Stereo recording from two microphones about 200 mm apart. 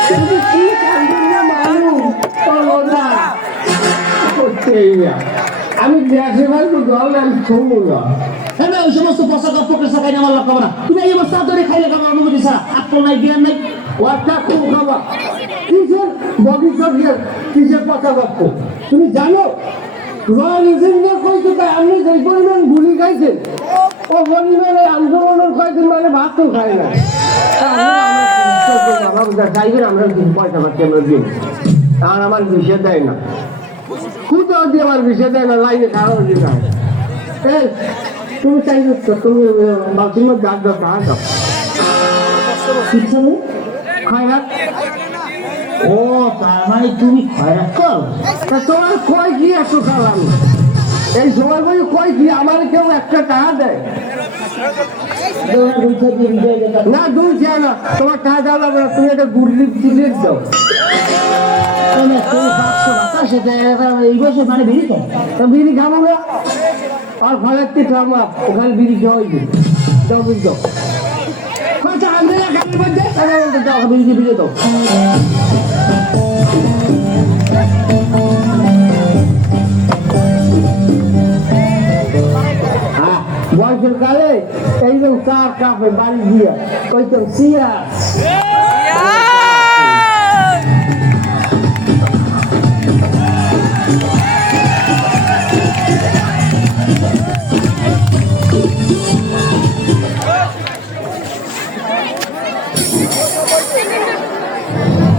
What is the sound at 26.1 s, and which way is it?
A man's voice, 50° right (ahead or behind).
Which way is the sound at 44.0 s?
60° right (ahead or behind).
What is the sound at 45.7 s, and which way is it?
A man's voice, 55° right (ahead or behind).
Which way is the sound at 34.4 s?
55° right (ahead or behind).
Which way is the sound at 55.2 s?
55° right (ahead or behind).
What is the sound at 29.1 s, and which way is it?
A man's voice, 55° right (ahead or behind).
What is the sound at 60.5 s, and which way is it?
Music, 55° right (ahead or behind).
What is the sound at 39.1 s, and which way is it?
A man's voice, 55° right (ahead or behind).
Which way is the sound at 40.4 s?
60° right (ahead or behind).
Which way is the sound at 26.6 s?
35° right (ahead or behind).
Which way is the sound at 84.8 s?
60° right (ahead or behind).